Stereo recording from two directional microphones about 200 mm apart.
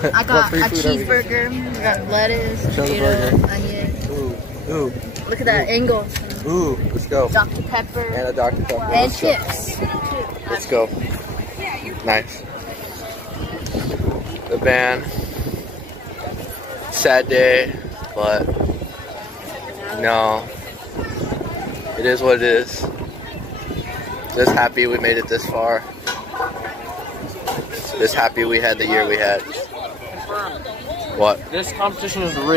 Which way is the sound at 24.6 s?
15° right (ahead or behind).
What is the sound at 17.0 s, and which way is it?
Speech, 5° right (ahead or behind).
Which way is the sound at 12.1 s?
15° right (ahead or behind).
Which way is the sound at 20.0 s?
5° right (ahead or behind).